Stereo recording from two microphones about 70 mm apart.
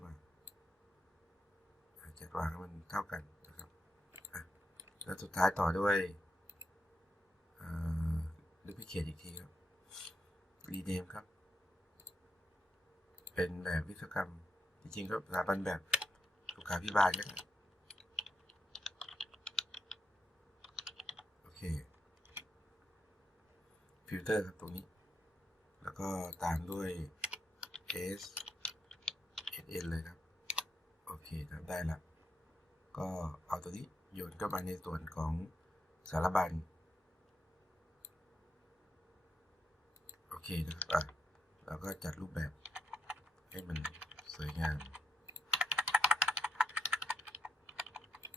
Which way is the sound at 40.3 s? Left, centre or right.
Centre.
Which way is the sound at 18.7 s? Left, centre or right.
Centre.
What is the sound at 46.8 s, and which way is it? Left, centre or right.
Computer keyboard, centre.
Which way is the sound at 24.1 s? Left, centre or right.
Centre.